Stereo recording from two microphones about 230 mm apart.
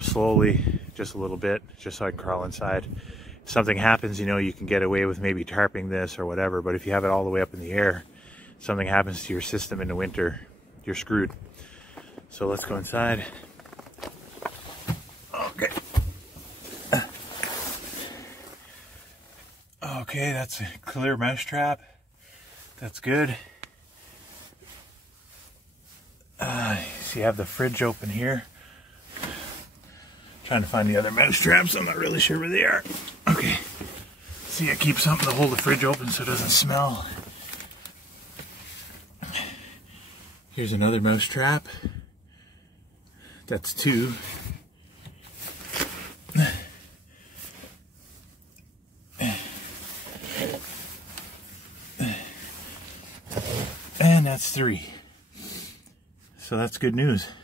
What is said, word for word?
slowly, just a little bit, just so I can crawl inside. If something happens, you know, you can get away with maybe tarping this or whatever, but if you have it all the way up in the air, something happens to your system in the winter, you're screwed. So let's go inside. Okay. Okay, that's a clear mesh trap. That's good. Uh, so you have the fridge open here. Trying to find the other mesh traps. I'm not really sure where they are. Okay. See, I keep something to hold the fridge open so it doesn't smell. Here's another mouse trap. That's two. And that's three. So that's good news.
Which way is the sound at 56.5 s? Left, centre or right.
Centre.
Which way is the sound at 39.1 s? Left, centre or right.
Left.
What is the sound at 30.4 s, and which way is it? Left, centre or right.
Speech, left.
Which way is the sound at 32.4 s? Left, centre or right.
Centre.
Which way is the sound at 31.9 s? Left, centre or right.
Left.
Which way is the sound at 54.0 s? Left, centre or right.
Left.